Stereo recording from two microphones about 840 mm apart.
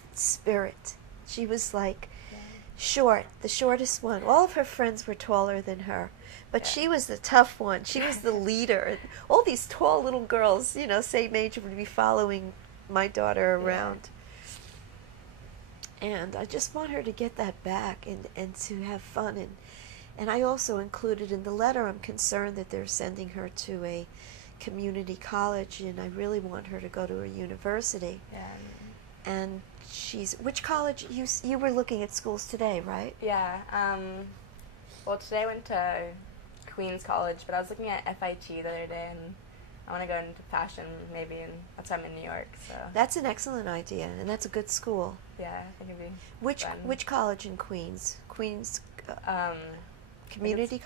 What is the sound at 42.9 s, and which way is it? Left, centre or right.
A woman's voice, right.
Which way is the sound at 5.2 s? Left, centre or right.
Right.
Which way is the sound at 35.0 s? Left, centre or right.
Left.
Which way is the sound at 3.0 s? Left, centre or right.
Right.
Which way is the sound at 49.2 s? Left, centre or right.
Left.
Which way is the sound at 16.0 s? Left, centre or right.
Right.